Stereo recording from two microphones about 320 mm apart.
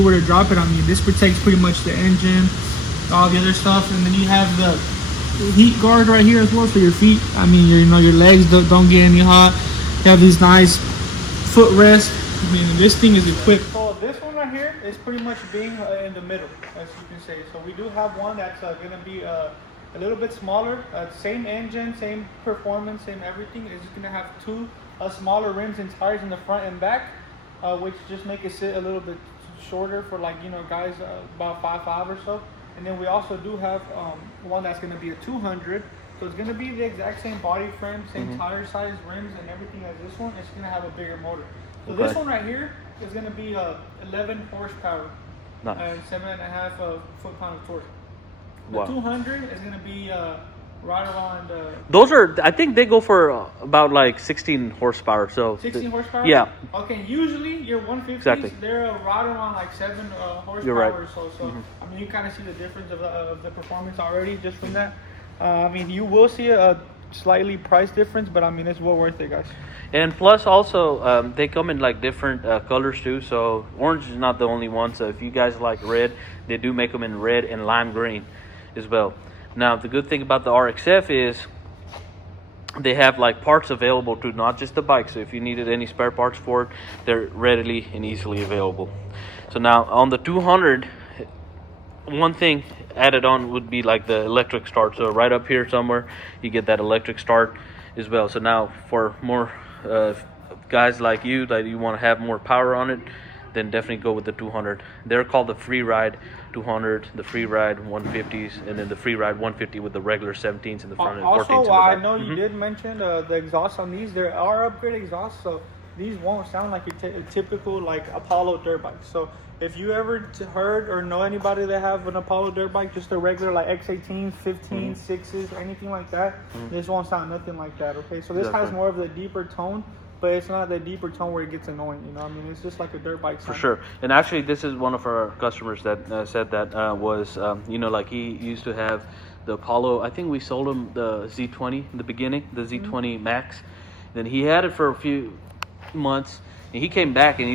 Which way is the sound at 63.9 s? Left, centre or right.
Left.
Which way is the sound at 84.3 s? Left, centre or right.
Centre.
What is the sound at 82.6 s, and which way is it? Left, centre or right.
Speech, centre.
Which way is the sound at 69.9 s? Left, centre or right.
Centre.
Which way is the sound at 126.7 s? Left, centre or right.
Centre.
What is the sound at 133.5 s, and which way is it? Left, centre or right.
A man's voice, centre.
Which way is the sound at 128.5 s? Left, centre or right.
Centre.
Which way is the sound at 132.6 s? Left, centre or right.
Centre.